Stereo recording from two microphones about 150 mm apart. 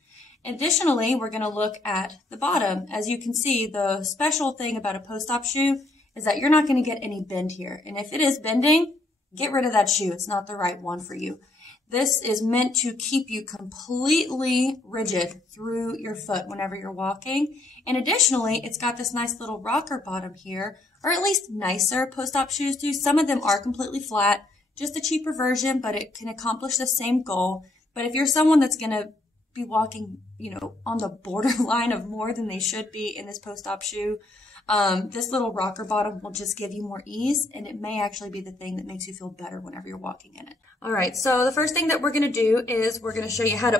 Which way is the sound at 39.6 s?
25° left (ahead or behind).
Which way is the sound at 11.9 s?
Centre (ahead or behind).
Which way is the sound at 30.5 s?
5° left (ahead or behind).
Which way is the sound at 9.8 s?
Centre (ahead or behind).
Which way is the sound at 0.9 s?
10° left (ahead or behind).